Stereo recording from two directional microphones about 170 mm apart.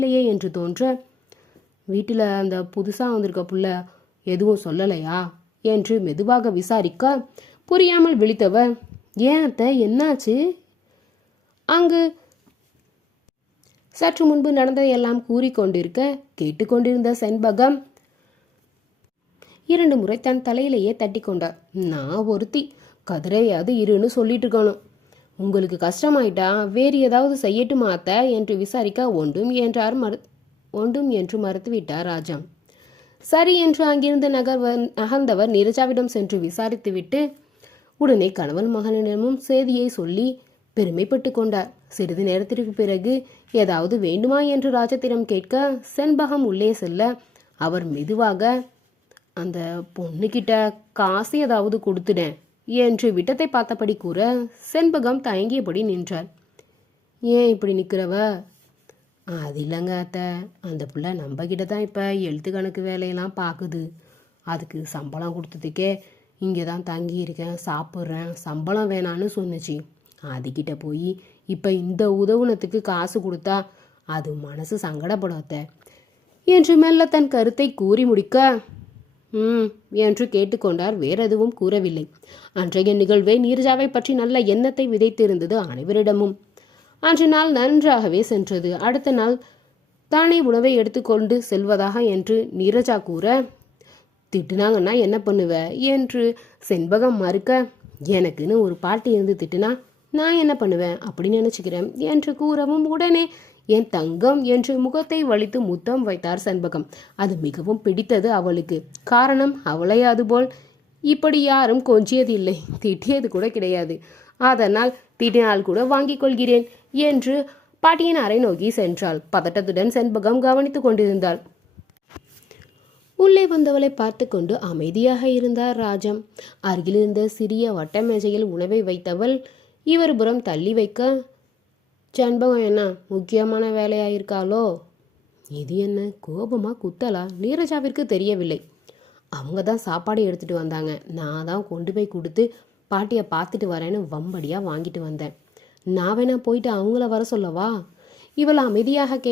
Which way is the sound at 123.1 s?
35° left (ahead or behind).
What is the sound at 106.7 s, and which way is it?
A woman's voice, 25° left (ahead or behind).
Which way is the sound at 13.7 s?
20° left (ahead or behind).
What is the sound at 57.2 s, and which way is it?
A woman's voice, 20° left (ahead or behind).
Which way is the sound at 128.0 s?
25° left (ahead or behind).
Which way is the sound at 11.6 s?
25° left (ahead or behind).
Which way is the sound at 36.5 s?
5° left (ahead or behind).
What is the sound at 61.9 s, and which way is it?
Speech, 5° left (ahead or behind).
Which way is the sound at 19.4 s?
25° left (ahead or behind).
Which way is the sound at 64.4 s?
15° left (ahead or behind).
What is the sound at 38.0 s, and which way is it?
Speech, 15° left (ahead or behind).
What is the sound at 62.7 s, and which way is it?
A woman's voice, 15° left (ahead or behind).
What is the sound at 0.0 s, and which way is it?
A woman's voice, 15° left (ahead or behind).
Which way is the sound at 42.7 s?
15° left (ahead or behind).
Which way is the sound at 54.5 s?
10° left (ahead or behind).